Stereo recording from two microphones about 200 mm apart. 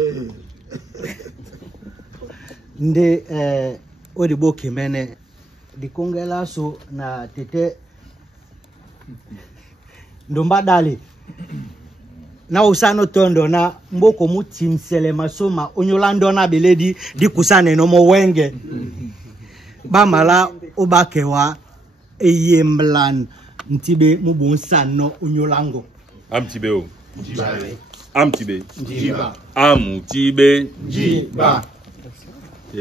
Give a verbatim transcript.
Nde eh odibo kemene di kongela so na tete ndomba dali na usano tondo na mboko mutimsele masoma onyolando na beledi di kusane no mo wenge bamala obakewa eyemlan ntibe mubonsano onyolango amtibe o njibale amtibe njiba amutibe njiba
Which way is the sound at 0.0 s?
15° right (ahead or behind).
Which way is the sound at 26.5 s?
Centre (ahead or behind).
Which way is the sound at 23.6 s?
5° right (ahead or behind).